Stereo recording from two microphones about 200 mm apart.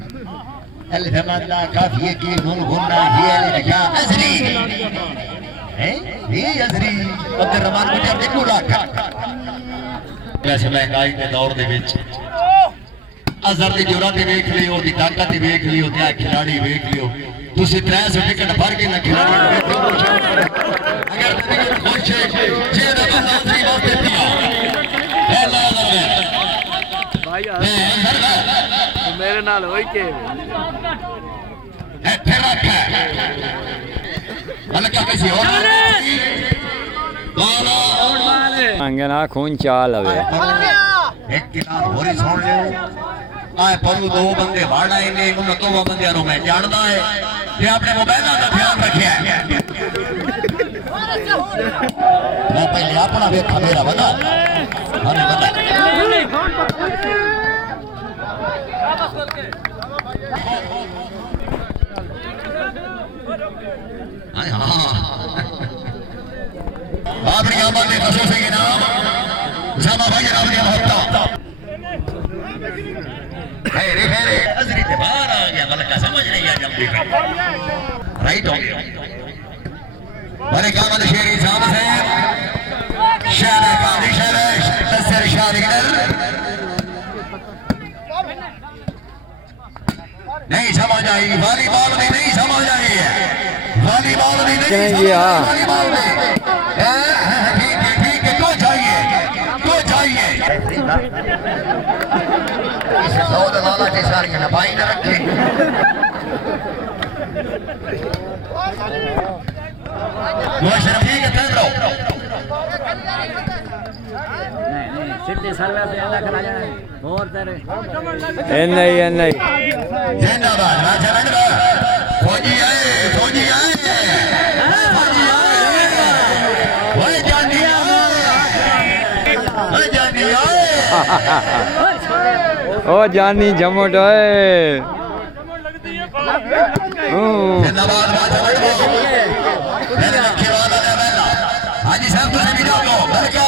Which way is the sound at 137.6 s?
50° right (ahead or behind).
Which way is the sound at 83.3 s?
45° right (ahead or behind).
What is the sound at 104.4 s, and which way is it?
A man's voice, 20° right (ahead or behind).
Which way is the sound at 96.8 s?
20° right (ahead or behind).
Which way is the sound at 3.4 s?
45° right (ahead or behind).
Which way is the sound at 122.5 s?
65° right (ahead or behind).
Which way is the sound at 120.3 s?
40° right (ahead or behind).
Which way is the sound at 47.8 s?
45° right (ahead or behind).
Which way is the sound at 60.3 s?
45° right (ahead or behind).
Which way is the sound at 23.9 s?
40° right (ahead or behind).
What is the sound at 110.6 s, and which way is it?
Speech, 40° right (ahead or behind).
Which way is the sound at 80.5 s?
55° right (ahead or behind).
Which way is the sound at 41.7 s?
45° right (ahead or behind).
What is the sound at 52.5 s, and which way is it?
Speech, 45° right (ahead or behind).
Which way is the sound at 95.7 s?
20° right (ahead or behind).